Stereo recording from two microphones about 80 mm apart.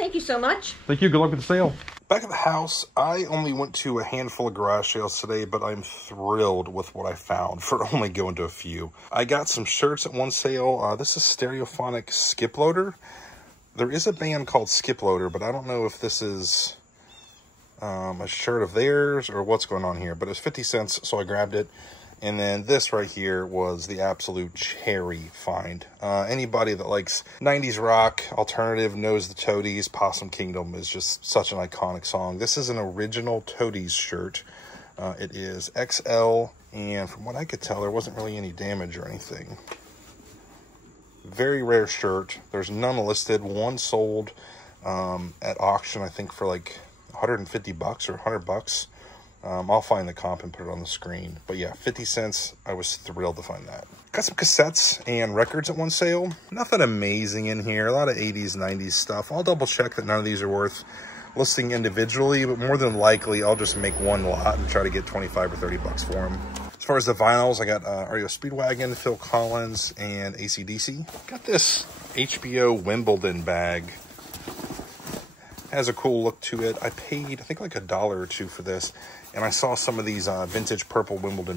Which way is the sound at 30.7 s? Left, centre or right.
Left.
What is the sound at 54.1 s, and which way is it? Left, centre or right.
Speech, left.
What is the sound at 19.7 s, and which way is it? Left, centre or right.
Speech, left.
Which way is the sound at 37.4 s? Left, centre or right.
Left.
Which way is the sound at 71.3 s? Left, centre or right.
Centre.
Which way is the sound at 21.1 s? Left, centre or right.
Left.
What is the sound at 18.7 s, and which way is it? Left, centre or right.
Speech, left.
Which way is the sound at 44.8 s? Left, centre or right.
Left.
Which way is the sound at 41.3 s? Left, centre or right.
Left.